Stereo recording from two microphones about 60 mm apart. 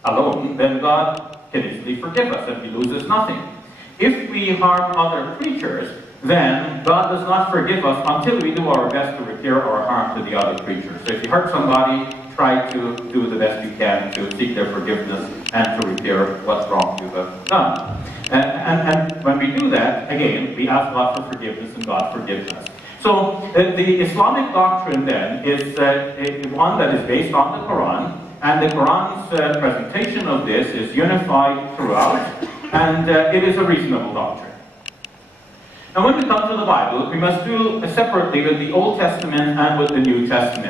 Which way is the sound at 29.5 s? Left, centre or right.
Left.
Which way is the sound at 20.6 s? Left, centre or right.
Left.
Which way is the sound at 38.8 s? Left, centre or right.
Left.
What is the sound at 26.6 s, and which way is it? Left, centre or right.
A man's voice, left.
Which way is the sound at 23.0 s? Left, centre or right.
Left.